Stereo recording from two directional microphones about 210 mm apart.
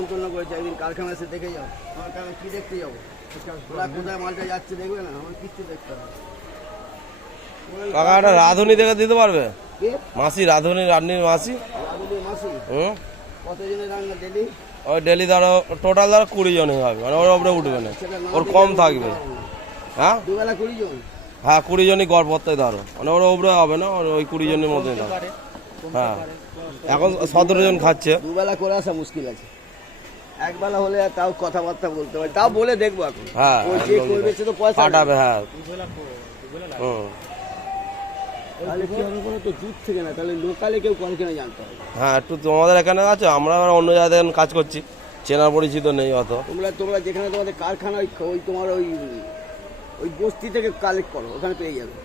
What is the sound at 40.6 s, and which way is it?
Speech, 25° right (ahead or behind).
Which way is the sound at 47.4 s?
20° right (ahead or behind).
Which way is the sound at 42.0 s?
40° right (ahead or behind).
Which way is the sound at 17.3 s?
40° right (ahead or behind).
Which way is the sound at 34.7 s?
40° right (ahead or behind).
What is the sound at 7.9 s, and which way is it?
Speech, 35° right (ahead or behind).